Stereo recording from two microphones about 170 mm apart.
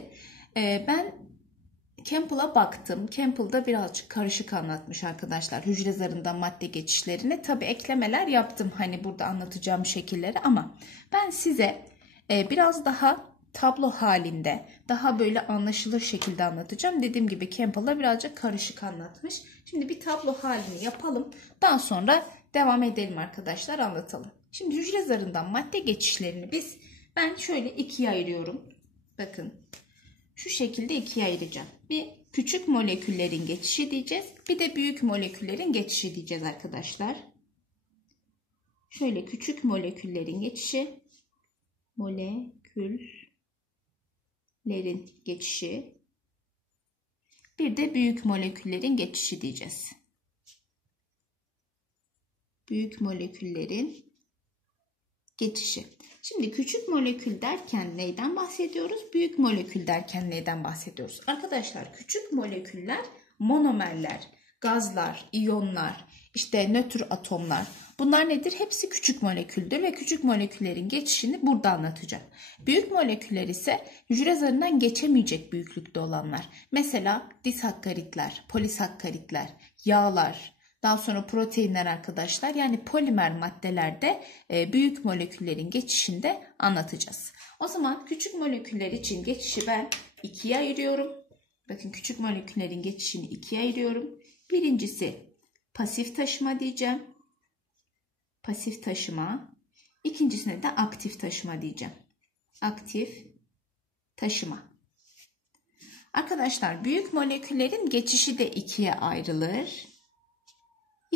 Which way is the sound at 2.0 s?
65° left (ahead or behind).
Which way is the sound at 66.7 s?
50° left (ahead or behind).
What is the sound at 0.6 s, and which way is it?
A woman's voice, 60° left (ahead or behind).